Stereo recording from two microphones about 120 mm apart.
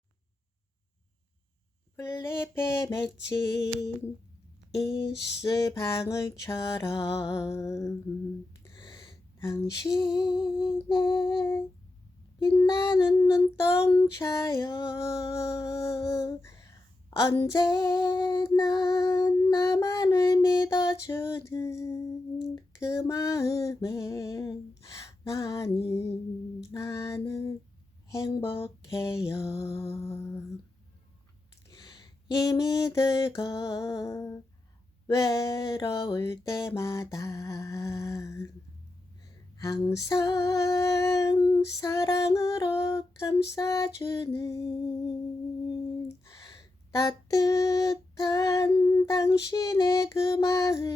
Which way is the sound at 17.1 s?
25° left (ahead or behind).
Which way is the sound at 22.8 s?
25° left (ahead or behind).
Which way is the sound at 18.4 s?
30° left (ahead or behind).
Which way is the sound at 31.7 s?
30° left (ahead or behind).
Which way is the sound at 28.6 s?
25° left (ahead or behind).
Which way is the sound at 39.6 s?
30° left (ahead or behind).